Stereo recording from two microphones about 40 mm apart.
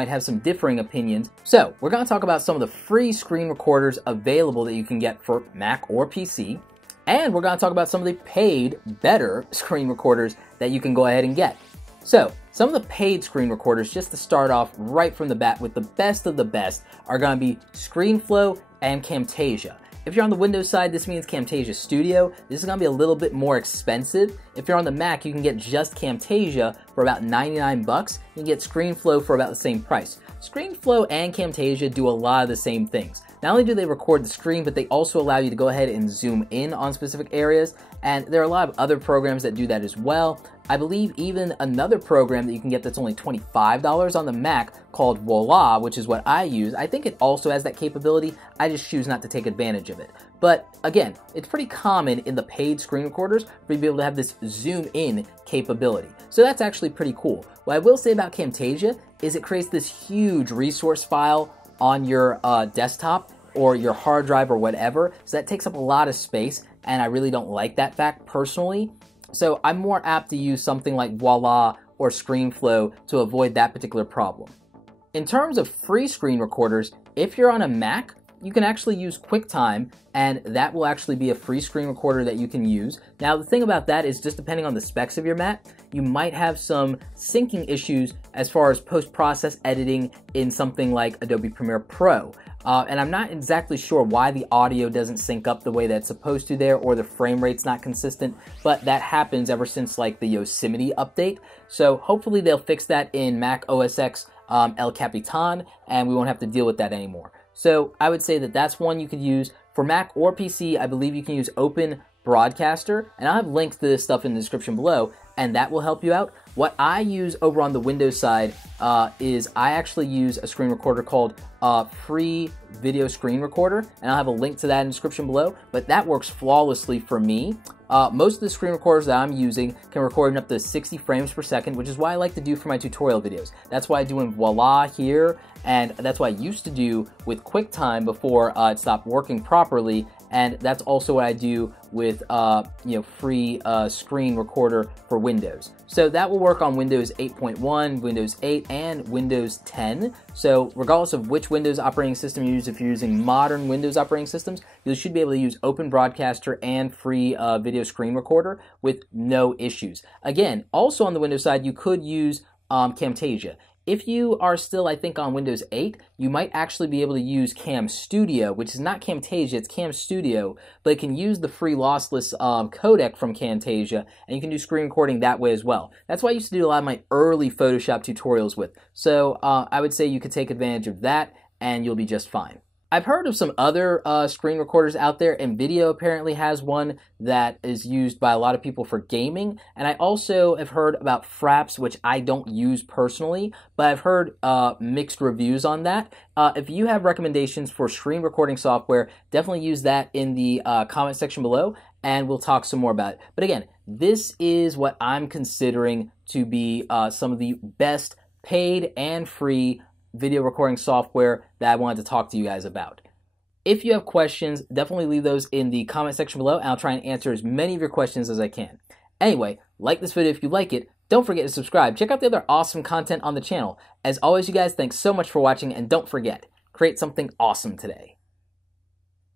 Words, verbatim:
might have some differing opinions. So we're going to talk about some of the free screen recorders available that you can get for Mac or P C. And we're going to talk about some of the paid, better screen recorders that you can go ahead and get. So some of the paid screen recorders, just to start off right from the bat with the best of the best, are going to be ScreenFlow and Camtasia. If you're on the Windows side, this means Camtasia Studio. This is going to be a little bit more expensive. If you're on the Mac, you can get just Camtasia for about ninety-nine bucks. You can get ScreenFlow for about the same price. ScreenFlow and Camtasia do a lot of the same things. Not only do they record the screen, but they also allow you to go ahead and zoom in on specific areas. And there are a lot of other programs that do that as well. I believe even another program that you can get that's only twenty-five dollars on the Mac called Voila, which is what I use. I think it also has that capability. I just choose not to take advantage of it. But again, it's pretty common in the paid screen recorders for you to be able to have this zoom in capability. So that's actually pretty cool. What I will say about Camtasia is it creates this huge resource file on your uh, desktop or your hard drive or whatever. So that takes up a lot of space, and I really don't like that fact personally. So I'm more apt to use something like Voila or ScreenFlow to avoid that particular problem. In terms of free screen recorders, if you're on a Mac, you can actually use QuickTime, and that will actually be a free screen recorder that you can use. Now, the thing about that is just depending on the specs of your Mac, you might have some syncing issues as far as post-process editing in something like Adobe Premiere Pro. Uh, and I'm not exactly sure why the audio doesn't sync up the way that it's supposed to there, or the frame rate's not consistent, but that happens ever since like the Yosemite update. So hopefully they'll fix that in Mac O S X um, El Capitan, and we won't have to deal with that anymore. So I would say that that's one you could use. For Mac or P C, I believe you can use Open Broadcaster, and I'll have links to this stuff in the description below, and that will help you out. What I use over on the Windows side uh, is I actually use a screen recorder called uh, Free Video Screen Recorder, and I'll have a link to that in the description below, but that works flawlessly for me. Uh, most of the screen recorders that I'm using can record in up to sixty frames per second, which is what I like to do for my tutorial videos. That's why I do in Voila here, and that's what I used to do with QuickTime before uh, it stopped working properly, and that's also what I do with uh, you know, free uh, screen recorder for Windows. So that will work on Windows eight point one, Windows eight, and Windows ten. So regardless of which Windows operating system you use, if you're using modern Windows operating systems, you should be able to use Open Broadcaster and free uh, video screen recorder with no issues. Again, also on the Windows side, you could use um, Camtasia. If you are still, I think, on Windows eight, you might actually be able to use Cam Studio, which is not Camtasia, it's Cam Studio, but it can use the free lossless um, codec from Camtasia, and you can do screen recording that way as well. That's why I used to do a lot of my early Photoshop tutorials with. So uh, I would say you could take advantage of that, and you'll be just fine. I've heard of some other uh, screen recorders out there. NVIDIA apparently has one that is used by a lot of people for gaming, and I also have heard about Fraps, which I don't use personally, but I've heard uh, mixed reviews on that. Uh, if you have recommendations for screen recording software, definitely use that in the uh, comment section below, and we'll talk some more about it. But again, this is what I'm considering to be uh, some of the best paid and free video recording software that I wanted to talk to you guys about. If you have questions, definitely leave those in the comment section below, and I'll try and answer as many of your questions as I can. Anyway, like this video if you like it. Don't forget to subscribe. Check out the other awesome content on the channel. As always, you guys, thanks so much for watching, and don't forget, create something awesome today.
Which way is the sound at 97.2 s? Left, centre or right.
Centre.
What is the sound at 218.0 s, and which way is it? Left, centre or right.
Speech, centre.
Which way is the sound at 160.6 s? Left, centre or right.
Centre.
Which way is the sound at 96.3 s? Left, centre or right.
Right.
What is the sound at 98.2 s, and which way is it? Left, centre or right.
Speech, centre.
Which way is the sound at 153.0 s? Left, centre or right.
Centre.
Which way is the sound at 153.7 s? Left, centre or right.
Centre.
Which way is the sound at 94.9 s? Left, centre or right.
Right.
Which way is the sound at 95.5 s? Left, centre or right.
Centre.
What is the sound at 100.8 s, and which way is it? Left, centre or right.
Speech, centre.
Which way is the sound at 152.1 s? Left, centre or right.
Right.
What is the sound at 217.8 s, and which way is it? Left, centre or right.
Speech, centre.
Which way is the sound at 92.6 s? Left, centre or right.
Right.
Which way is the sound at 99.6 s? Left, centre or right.
Right.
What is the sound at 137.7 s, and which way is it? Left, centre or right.
Speech, centre.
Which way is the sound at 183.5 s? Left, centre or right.
Centre.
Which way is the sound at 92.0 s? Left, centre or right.
Centre.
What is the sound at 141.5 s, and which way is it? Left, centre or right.
Speech, centre.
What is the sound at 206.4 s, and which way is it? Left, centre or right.
Speech, centre.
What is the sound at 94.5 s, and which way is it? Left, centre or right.
Speech, centre.